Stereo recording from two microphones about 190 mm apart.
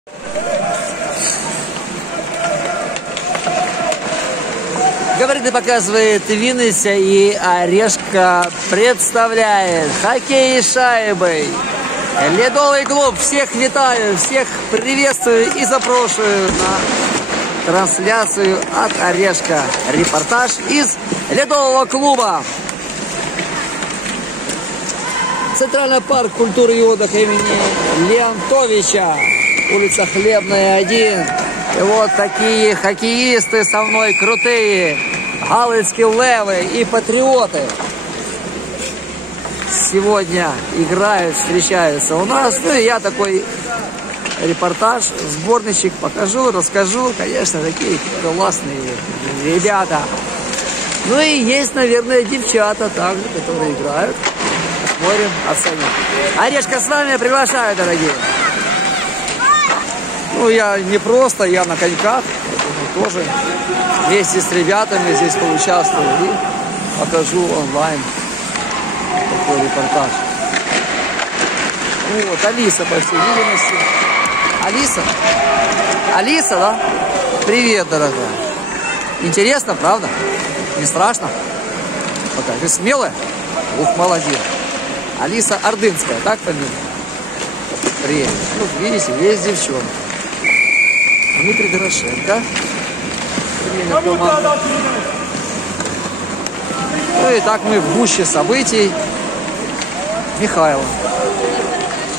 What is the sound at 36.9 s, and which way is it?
Speech, 25° right (ahead or behind).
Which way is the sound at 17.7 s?
5° right (ahead or behind).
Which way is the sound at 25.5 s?
30° left (ahead or behind).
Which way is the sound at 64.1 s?
Centre (ahead or behind).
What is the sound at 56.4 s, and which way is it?
Speech, 5° right (ahead or behind).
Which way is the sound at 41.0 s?
10° right (ahead or behind).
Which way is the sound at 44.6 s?
10° right (ahead or behind).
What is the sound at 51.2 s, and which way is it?
Speech, 5° right (ahead or behind).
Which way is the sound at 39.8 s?
10° right (ahead or behind).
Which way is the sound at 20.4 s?
5° right (ahead or behind).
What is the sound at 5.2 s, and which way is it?
Speech, centre (ahead or behind).